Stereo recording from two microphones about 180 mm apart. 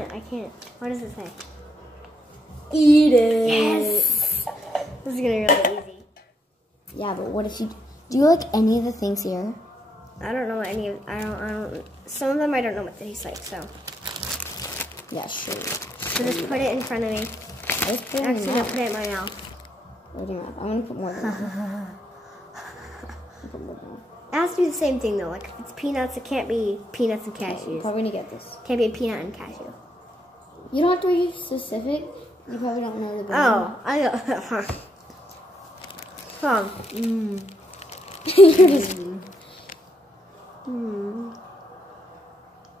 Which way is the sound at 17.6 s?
10° left (ahead or behind).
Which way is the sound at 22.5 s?
Centre (ahead or behind).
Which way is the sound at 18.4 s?
10° left (ahead or behind).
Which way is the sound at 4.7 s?
Centre (ahead or behind).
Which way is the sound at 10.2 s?
Centre (ahead or behind).